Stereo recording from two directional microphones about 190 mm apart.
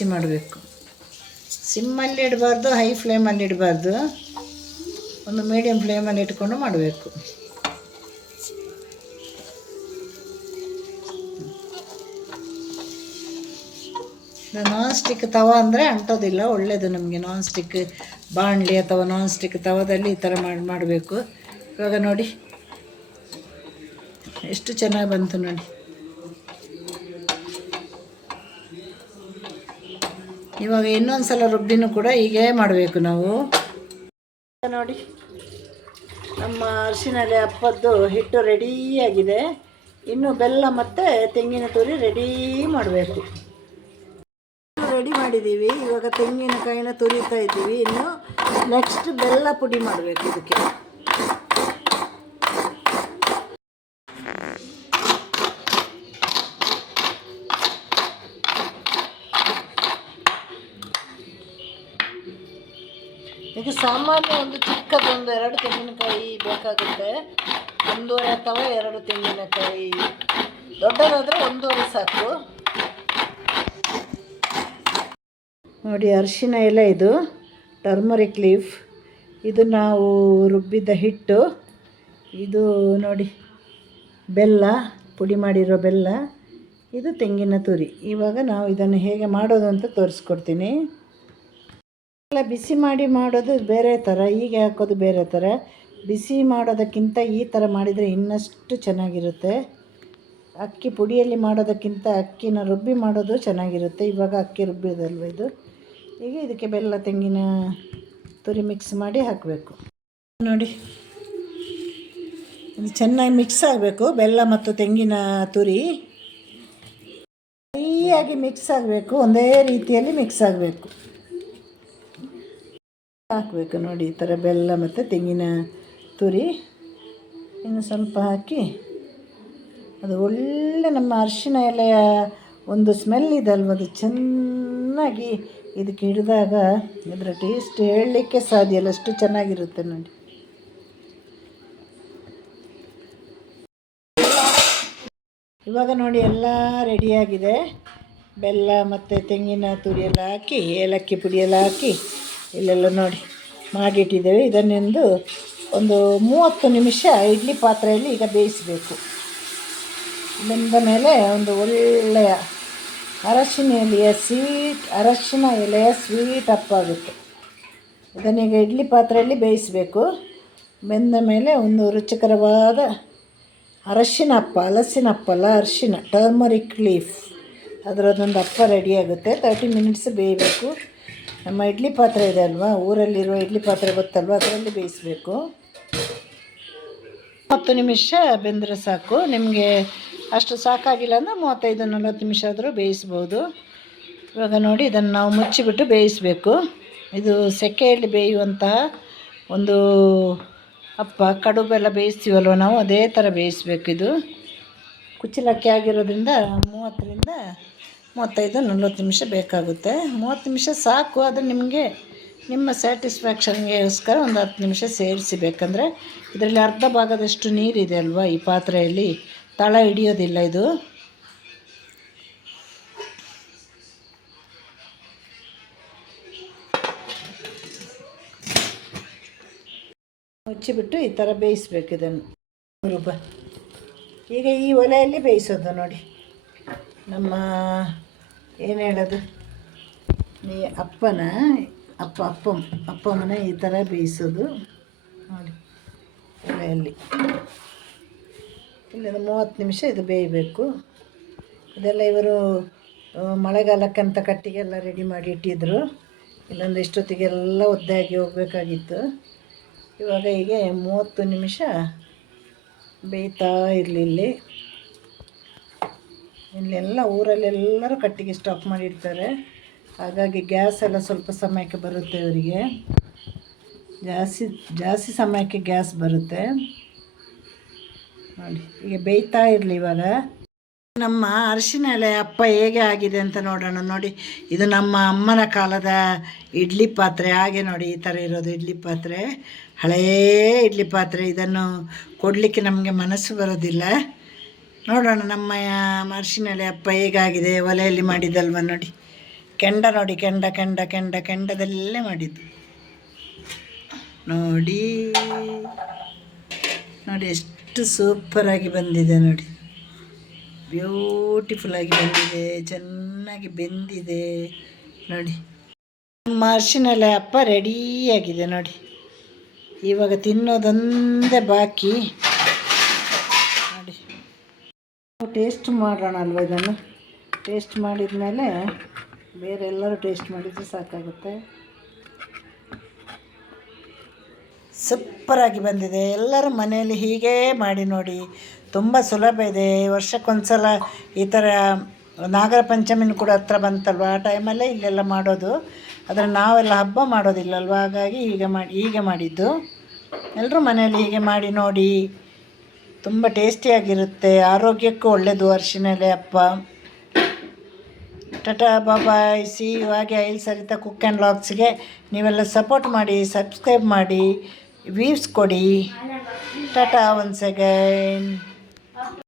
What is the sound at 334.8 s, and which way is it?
A woman's voice, 10° left (ahead or behind).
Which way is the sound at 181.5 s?
10° left (ahead or behind).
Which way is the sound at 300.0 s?
5° left (ahead or behind).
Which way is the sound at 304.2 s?
10° left (ahead or behind).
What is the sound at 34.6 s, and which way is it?
Speech, centre (ahead or behind).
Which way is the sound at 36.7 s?
5° left (ahead or behind).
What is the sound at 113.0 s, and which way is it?
Speech, 20° right (ahead or behind).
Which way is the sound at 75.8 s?
10° right (ahead or behind).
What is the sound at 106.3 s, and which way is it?
Speech, 10° left (ahead or behind).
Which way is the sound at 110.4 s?
20° right (ahead or behind).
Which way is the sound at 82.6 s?
25° right (ahead or behind).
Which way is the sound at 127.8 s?
5° left (ahead or behind).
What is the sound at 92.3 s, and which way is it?
Speech, 10° left (ahead or behind).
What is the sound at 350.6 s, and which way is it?
A woman's voice, centre (ahead or behind).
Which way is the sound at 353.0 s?
5° left (ahead or behind).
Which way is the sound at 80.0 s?
20° right (ahead or behind).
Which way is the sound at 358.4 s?
5° left (ahead or behind).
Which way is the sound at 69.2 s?
5° right (ahead or behind).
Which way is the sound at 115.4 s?
15° right (ahead or behind).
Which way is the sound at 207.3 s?
15° left (ahead or behind).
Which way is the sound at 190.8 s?
10° left (ahead or behind).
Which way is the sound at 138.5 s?
5° left (ahead or behind).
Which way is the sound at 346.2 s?
5° left (ahead or behind).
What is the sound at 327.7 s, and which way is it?
Speech, 15° right (ahead or behind).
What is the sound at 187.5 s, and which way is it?
Speech, 10° left (ahead or behind).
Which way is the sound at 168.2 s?
5° left (ahead or behind).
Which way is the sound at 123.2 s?
10° left (ahead or behind).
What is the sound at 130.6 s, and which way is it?
A woman's voice, 5° left (ahead or behind).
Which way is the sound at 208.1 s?
15° left (ahead or behind).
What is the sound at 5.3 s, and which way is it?
Stir, centre (ahead or behind).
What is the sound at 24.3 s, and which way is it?
A woman's voice, centre (ahead or behind).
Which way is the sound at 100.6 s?
10° left (ahead or behind).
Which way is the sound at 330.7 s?
20° right (ahead or behind).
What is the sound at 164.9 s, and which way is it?
Speech, 10° left (ahead or behind).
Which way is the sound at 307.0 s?
15° left (ahead or behind).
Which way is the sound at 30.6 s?
Centre (ahead or behind).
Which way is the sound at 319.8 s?
15° left (ahead or behind).